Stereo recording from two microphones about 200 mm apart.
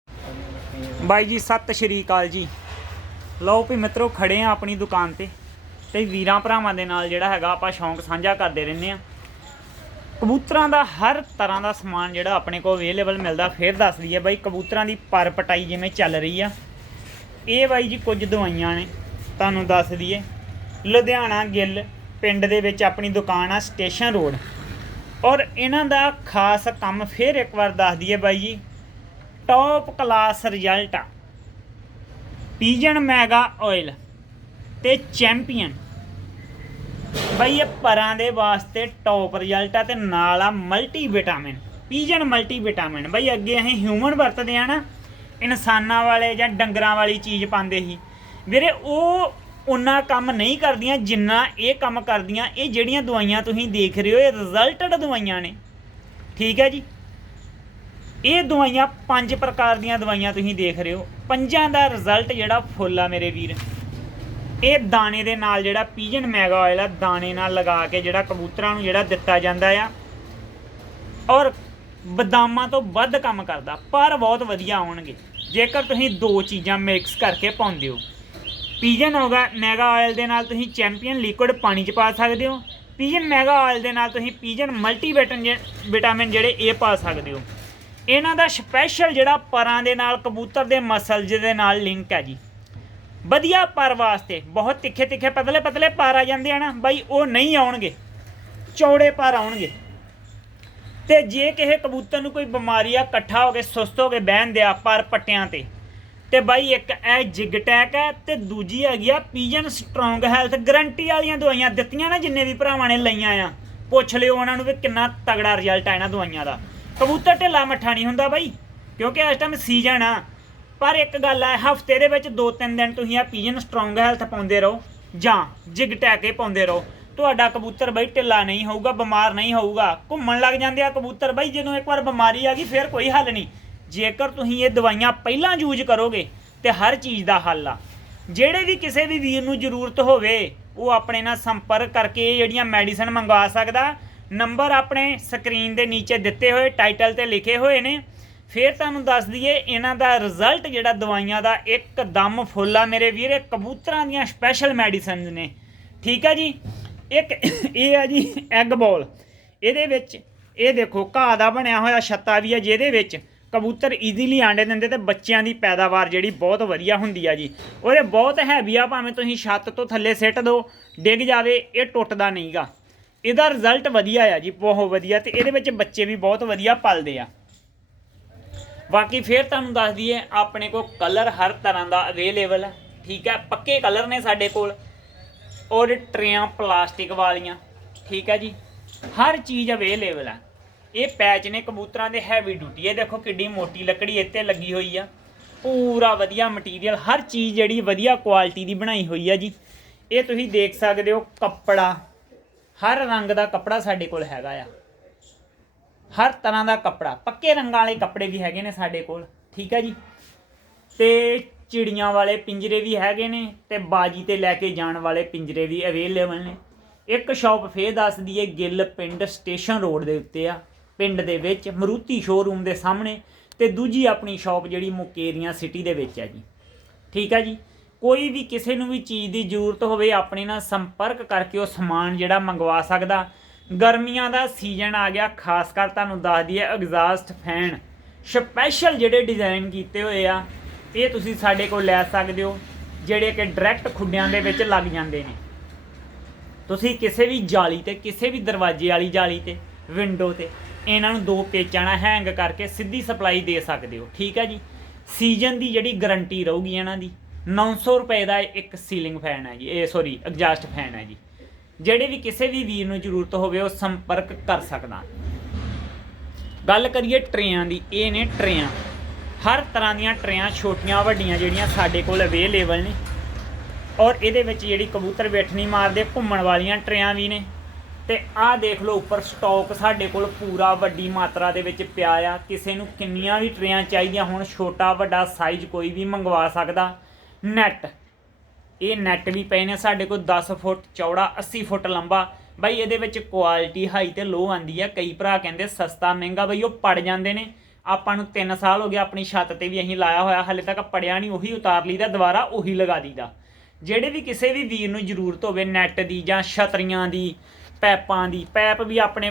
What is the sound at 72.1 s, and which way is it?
Speech, centre (ahead or behind).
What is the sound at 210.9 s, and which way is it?
Speech, 10° right (ahead or behind).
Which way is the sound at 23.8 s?
Centre (ahead or behind).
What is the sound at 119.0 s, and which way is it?
Speech, 5° right (ahead or behind).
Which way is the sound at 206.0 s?
Centre (ahead or behind).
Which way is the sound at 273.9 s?
5° right (ahead or behind).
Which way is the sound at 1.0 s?
15° right (ahead or behind).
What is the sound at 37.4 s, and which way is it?
Speech, 5° right (ahead or behind).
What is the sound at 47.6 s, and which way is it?
Speech, centre (ahead or behind).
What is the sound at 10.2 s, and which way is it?
A woman's voice, 10° right (ahead or behind).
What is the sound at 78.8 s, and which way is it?
Speech, centre (ahead or behind).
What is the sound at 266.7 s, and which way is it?
Speech, centre (ahead or behind).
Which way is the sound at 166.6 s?
5° right (ahead or behind).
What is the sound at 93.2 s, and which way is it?
Speech, centre (ahead or behind).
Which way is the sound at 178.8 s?
5° right (ahead or behind).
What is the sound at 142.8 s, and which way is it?
Speech, 5° right (ahead or behind).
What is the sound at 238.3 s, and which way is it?
Speech, 5° right (ahead or behind).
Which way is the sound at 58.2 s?
Centre (ahead or behind).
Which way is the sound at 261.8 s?
5° right (ahead or behind).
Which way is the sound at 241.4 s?
Centre (ahead or behind).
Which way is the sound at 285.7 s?
5° right (ahead or behind).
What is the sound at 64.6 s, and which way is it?
Speech, centre (ahead or behind).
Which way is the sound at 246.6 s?
5° right (ahead or behind).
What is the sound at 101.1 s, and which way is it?
Speech, 5° right (ahead or behind).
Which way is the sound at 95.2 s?
Centre (ahead or behind).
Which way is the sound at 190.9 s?
5° left (ahead or behind).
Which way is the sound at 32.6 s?
Centre (ahead or behind).